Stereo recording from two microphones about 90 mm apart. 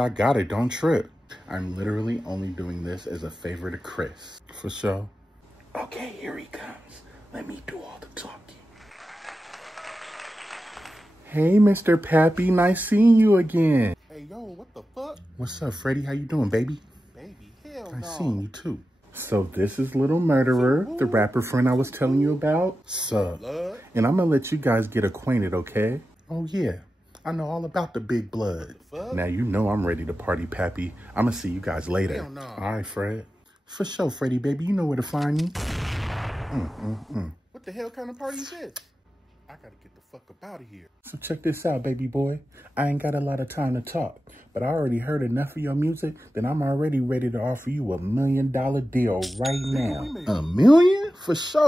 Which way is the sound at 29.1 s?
25° right (ahead or behind).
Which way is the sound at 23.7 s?
30° right (ahead or behind).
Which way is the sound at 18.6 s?
15° right (ahead or behind).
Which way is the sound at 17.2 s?
Centre (ahead or behind).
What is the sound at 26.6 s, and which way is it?
Speech, 5° right (ahead or behind).